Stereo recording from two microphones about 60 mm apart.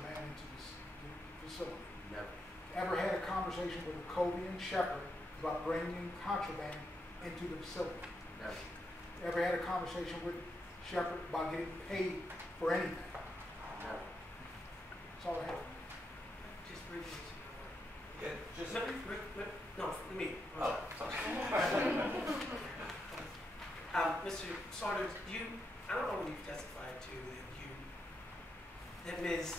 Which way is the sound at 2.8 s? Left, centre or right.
Centre.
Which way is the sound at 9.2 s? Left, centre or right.
Centre.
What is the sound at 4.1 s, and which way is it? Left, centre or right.
Speech, centre.